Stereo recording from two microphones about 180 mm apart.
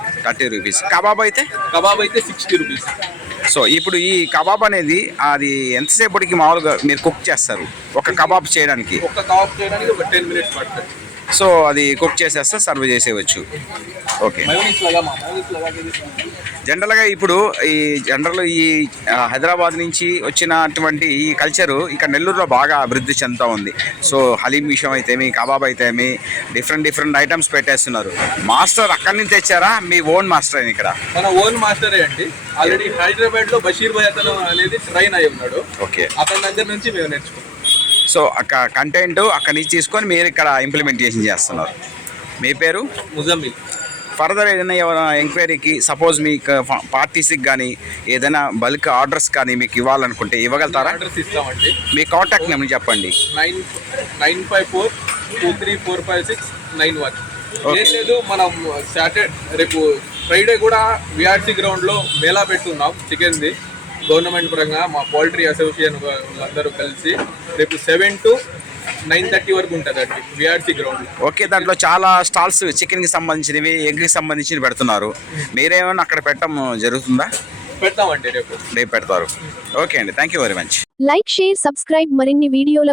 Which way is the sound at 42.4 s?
10° right (ahead or behind).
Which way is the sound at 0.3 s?
25° right (ahead or behind).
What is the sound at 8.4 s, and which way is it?
Speech, 25° right (ahead or behind).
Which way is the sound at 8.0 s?
10° right (ahead or behind).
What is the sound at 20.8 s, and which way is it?
Speech, 20° right (ahead or behind).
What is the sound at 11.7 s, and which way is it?
Speech, 25° right (ahead or behind).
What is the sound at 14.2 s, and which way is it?
A man's voice, 5° right (ahead or behind).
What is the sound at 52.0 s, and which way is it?
A man's voice, 20° right (ahead or behind).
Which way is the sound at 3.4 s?
30° right (ahead or behind).